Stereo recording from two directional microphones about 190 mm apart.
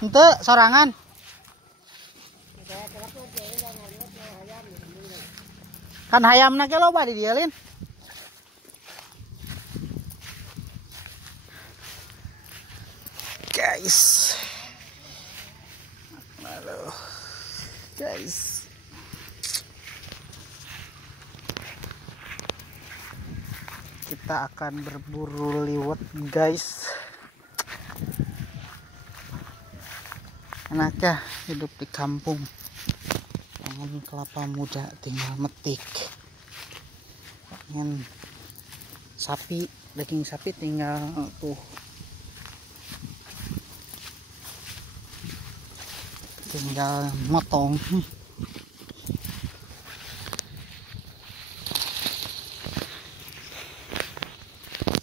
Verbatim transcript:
Ente sorangan. Kan hayamna ge loba di dieu, Lin. Guys. Halo. Guys. Kita akan berburu liwet, guys. Enak ya hidup di kampung, bangun kelapa muda tinggal metik. Pengen sapi, daging sapi tinggal tuh. Tinggal motong.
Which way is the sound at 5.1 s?
20° right (ahead or behind).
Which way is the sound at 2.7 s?
15° right (ahead or behind).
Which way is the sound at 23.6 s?
15° left (ahead or behind).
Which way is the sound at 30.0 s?
5° left (ahead or behind).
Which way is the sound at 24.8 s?
5° left (ahead or behind).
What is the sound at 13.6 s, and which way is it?
Speech, centre (ahead or behind).